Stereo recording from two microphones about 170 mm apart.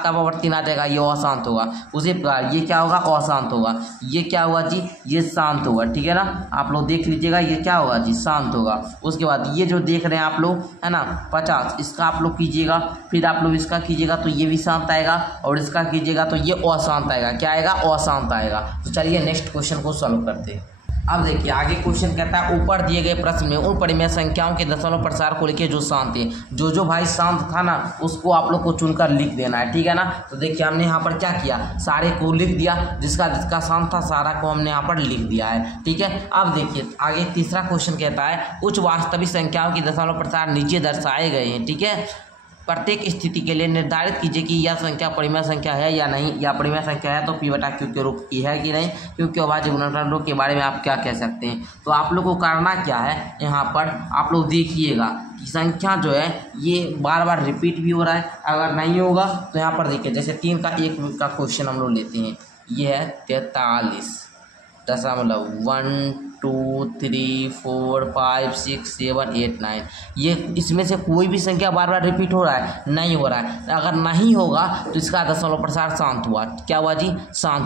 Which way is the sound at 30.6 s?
20° right (ahead or behind).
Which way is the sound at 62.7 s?
35° right (ahead or behind).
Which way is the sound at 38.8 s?
45° right (ahead or behind).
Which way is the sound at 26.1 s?
25° right (ahead or behind).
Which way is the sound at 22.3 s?
35° right (ahead or behind).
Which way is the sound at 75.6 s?
40° right (ahead or behind).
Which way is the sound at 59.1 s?
10° right (ahead or behind).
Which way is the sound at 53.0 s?
20° right (ahead or behind).